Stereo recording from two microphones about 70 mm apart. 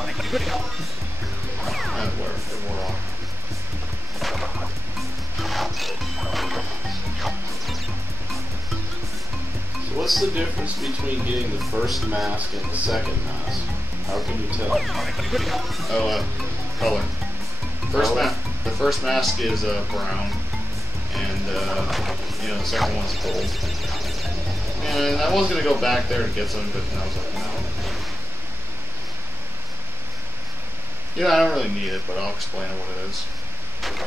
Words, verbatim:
That worked. It wore off. So what's the difference between getting the first mask and the second mask? How can you tell? Oh, uh, color. First color? Ma the first mask is uh, brown, and uh, you know the second one's gold. And I was gonna go back there and get some, but I was like, no. Yeah, I don't really need it, but I'll explain what it is.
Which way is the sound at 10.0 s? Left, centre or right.
Right.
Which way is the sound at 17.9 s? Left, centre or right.
Centre.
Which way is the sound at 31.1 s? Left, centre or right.
Centre.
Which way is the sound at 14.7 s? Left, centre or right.
Centre.